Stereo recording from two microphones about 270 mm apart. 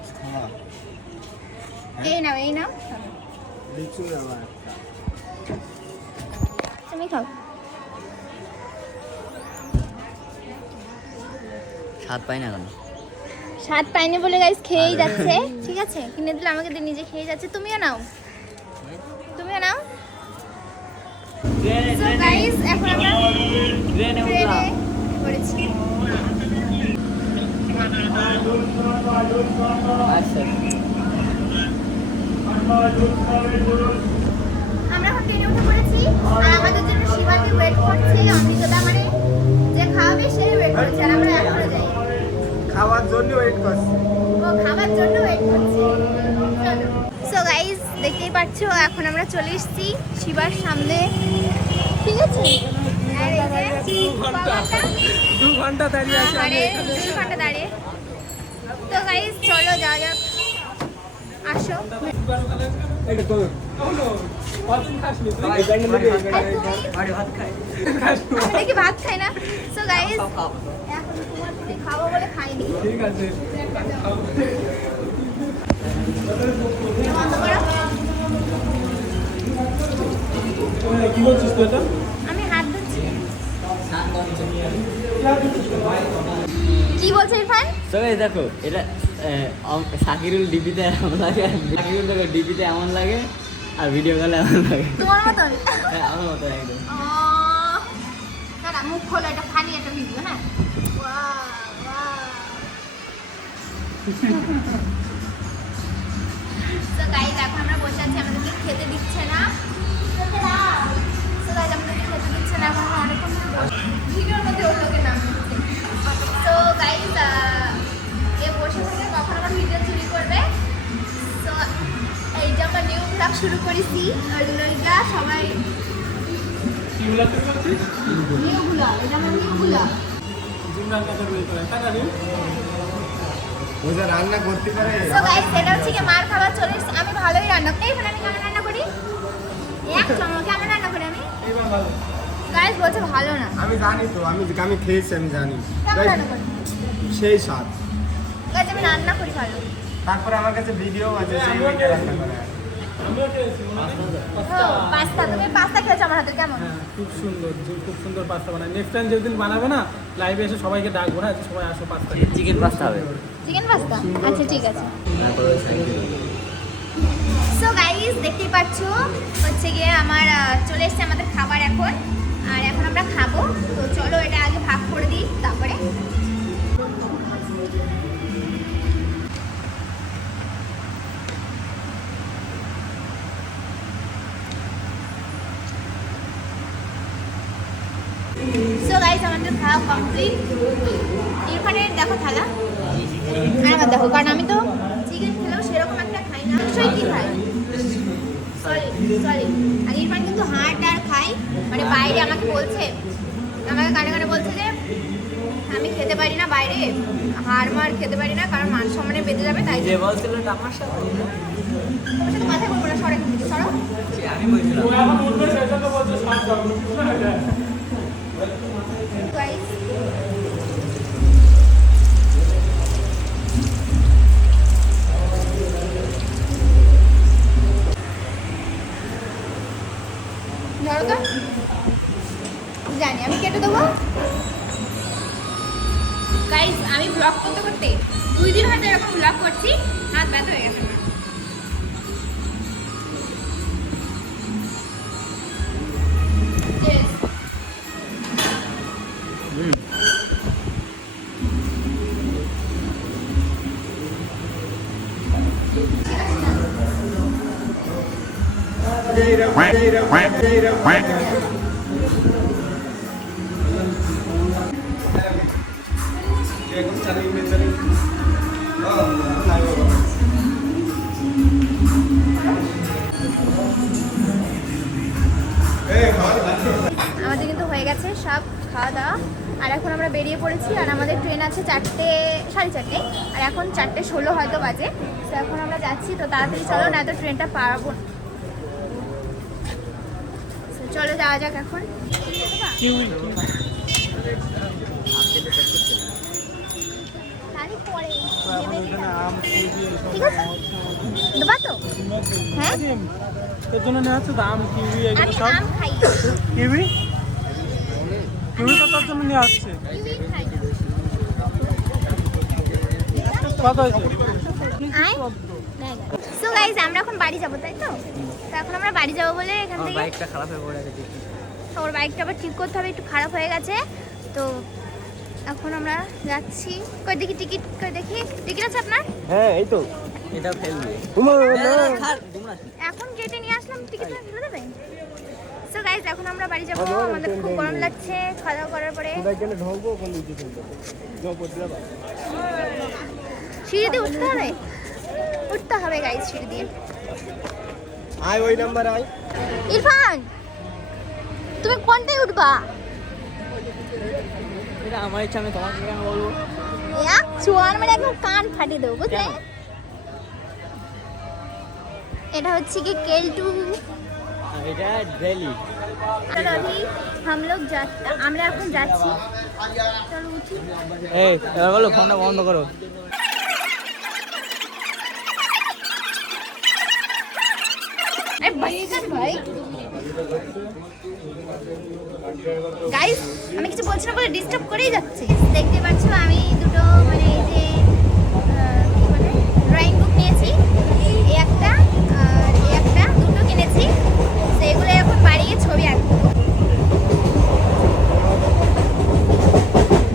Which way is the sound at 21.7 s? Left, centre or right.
Centre.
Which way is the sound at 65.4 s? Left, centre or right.
Centre.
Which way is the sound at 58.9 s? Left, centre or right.
Centre.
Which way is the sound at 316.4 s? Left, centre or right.
Centre.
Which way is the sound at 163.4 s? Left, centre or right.
Centre.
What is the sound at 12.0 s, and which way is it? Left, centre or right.
A child's voice, centre.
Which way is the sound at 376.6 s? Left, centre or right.
Centre.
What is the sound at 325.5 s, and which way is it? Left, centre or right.
Speech, centre.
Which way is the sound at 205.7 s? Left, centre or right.
Centre.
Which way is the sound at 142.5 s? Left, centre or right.
Centre.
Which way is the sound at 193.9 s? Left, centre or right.
Centre.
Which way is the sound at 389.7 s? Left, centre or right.
Centre.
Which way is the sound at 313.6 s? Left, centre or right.
Centre.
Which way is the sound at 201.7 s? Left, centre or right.
Centre.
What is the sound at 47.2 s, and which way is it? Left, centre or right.
Speech, centre.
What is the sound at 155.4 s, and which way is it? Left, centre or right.
Speech, centre.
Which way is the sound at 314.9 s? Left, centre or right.
Centre.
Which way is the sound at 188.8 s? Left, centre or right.
Centre.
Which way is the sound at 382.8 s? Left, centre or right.
Centre.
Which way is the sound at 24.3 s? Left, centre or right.
Centre.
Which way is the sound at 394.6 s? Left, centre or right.
Centre.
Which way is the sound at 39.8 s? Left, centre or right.
Centre.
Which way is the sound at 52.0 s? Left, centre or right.
Centre.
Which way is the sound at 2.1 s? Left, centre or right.
Left.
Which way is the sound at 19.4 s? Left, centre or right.
Centre.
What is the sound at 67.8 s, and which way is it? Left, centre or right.
Speech, centre.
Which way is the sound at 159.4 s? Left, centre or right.
Centre.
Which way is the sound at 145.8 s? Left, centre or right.
Centre.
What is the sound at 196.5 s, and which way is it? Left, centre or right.
A woman's voice, centre.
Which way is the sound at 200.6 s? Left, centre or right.
Left.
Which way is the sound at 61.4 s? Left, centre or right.
Centre.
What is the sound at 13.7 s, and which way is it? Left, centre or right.
A child's voice, centre.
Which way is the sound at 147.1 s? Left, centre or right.
Centre.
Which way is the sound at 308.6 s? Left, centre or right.
Centre.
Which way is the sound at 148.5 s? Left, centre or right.
Centre.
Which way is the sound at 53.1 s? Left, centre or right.
Centre.